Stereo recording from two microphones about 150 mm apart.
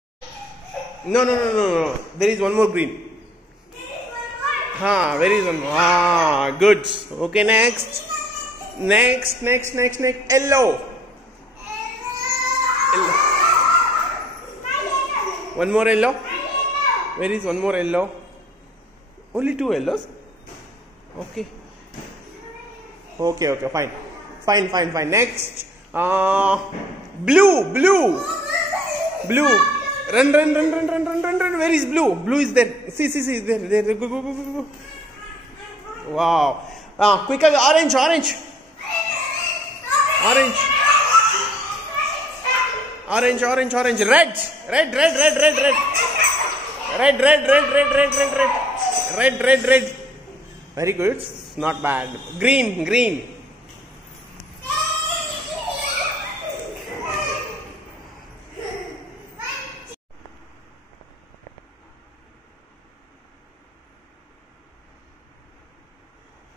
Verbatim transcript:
No, no, no, no, no. There is one more green. Ha, where is one more? Ah, good. Okay, next. Next, next, next, next. Yellow. Yellow. One more yellow. Where is one more yellow? Only two yellows? Okay. Okay, okay, fine. Fine, fine, fine. Next. Uh, blue, blue. Blue. Run, run, run, run, run, run, run, run. Where is blue? Blue is there. See, see, see. There, there. Go, go, go, go, go. Wow. Ah, quicker. Orange, orange. Orange. Orange, orange, orange. Red. Red, red, red, red, red. Red, red, red, red, red, red, red. Red, red, red. Very good. Not bad. Green, green.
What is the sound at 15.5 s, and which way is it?
Speech, 5° right (ahead or behind).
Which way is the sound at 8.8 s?
10° right (ahead or behind).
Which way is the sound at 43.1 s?
5° right (ahead or behind).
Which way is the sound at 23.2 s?
20° right (ahead or behind).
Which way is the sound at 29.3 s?
15° right (ahead or behind).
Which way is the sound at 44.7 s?
5° right (ahead or behind).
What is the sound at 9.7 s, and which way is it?
A woman's voice, 20° right (ahead or behind).